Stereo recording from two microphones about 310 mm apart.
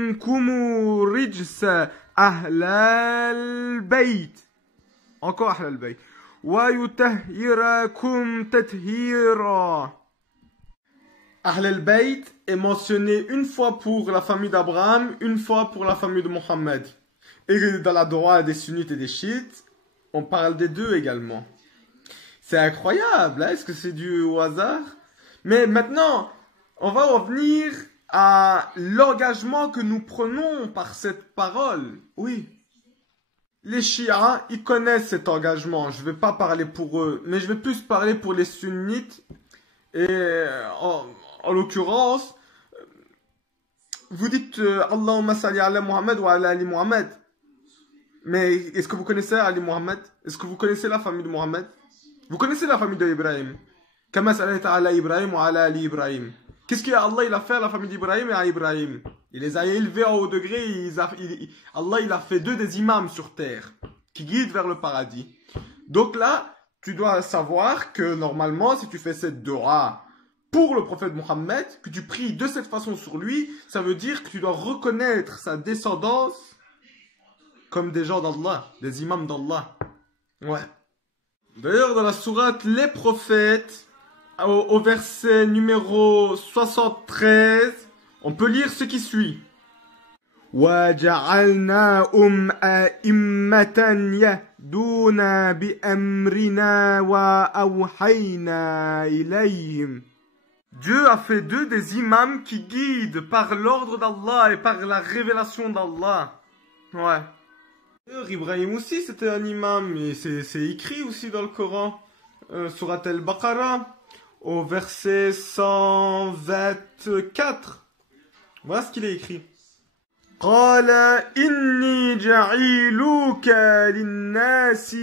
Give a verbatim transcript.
عنكم رجس أهل البيت. Encore أهل البيت. ويطهركم تطهيرا. Ahl al-Bayt est mentionné une fois pour la famille d'Abraham, une fois pour la famille de Mohammed. Et dans la Torah des sunnites et des chiites, on parle des deux également. C'est incroyable, hein? Est-ce que c'est dû au hasard? Mais maintenant, on va revenir à l'engagement que nous prenons par cette parole. Oui. Les chiites, ils connaissent cet engagement. Je ne vais pas parler pour eux, mais je vais plus parler pour les sunnites. Et en, en l'occurrence, vous dites euh, Allahumma salli ala Muhammad wa ala Ali Muhammad. Mais est-ce que vous connaissez Ali Muhammad? Est-ce que vous connaissez la famille de Muhammad? Vous connaissez la famille d'Ibrahim? Kama sallaita ala Ibrahim wa ala Ali Ibrahim. Qu'est-ce qu'Allah il a fait à la famille d'Ibrahim et à Ibrahim? Il les a élevés en haut degré. Il a, il, Allah il a fait d'eux des imams sur terre qui guident vers le paradis. Donc là, tu dois savoir que normalement, si tu fais cette dua pour le prophète Mohammed, que tu pries de cette façon sur lui, ça veut dire que tu dois reconnaître sa descendance comme des gens d'Allah, des imams d'Allah. Ouais. D'ailleurs, dans la sourate Les Prophètes, au, au verset numéro soixante-treize, on peut lire ce qui suit. وَجَعَلْنَاهُمْ أَئِمَّةً يَهْدُونَ بِأَمْرِنَا وَأَوْحَيْنَا إِلَيْهِمْ. Dieu a fait d'eux des imams qui guident par l'ordre d'Allah et par la révélation d'Allah. Ouais. Ibrahim aussi c'était un imam, et c'est écrit aussi dans le Coran, euh, Surat al-Baqarah, au verset cent vingt-quatre. Voilà ce qu'il est écrit. قال إني جعيلك للناس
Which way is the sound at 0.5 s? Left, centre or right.
Centre.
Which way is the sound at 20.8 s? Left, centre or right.
Left.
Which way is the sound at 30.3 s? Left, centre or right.
Left.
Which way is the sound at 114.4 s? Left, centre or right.
Centre.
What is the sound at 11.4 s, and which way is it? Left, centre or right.
Speech, left.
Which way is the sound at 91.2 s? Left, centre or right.
Centre.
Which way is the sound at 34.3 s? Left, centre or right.
Left.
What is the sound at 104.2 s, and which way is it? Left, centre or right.
A man's voice, left.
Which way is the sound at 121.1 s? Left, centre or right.
Centre.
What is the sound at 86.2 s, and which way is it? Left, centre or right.
Speech, left.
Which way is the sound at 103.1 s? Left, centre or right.
Left.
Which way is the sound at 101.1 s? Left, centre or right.
Centre.